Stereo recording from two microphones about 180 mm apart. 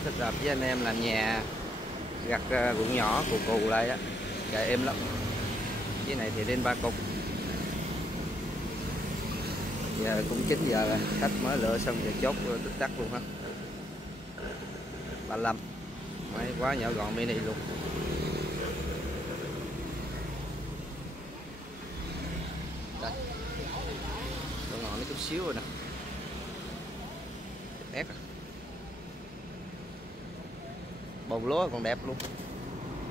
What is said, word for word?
Thích hợp với anh em làm nhà, gặt ruộng nhỏ cù cù lại á, chạy êm lắm. Cái này thì lên ba cục. Giờ cũng chín giờ rồi, khách mới lựa xong giờ chốt tích tắc luôn hết. ba mươi lăm, máy quá nhỏ gọn mini luôn. Đây, độ ngọn nó chút xíu rồi nè, ép à. Bồn lúa còn đẹp luôn.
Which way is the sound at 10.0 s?
15° left (ahead or behind).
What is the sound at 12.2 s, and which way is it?
Speech, 10° left (ahead or behind).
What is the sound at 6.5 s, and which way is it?
Speech, 5° left (ahead or behind).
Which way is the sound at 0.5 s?
Centre (ahead or behind).